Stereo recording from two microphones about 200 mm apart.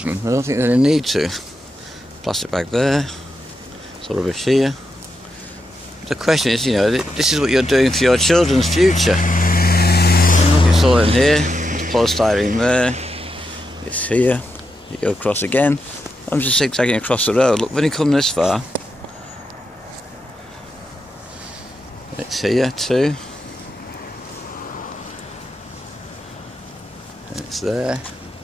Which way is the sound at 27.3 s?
Centre (ahead or behind).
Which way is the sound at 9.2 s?
45° left (ahead or behind).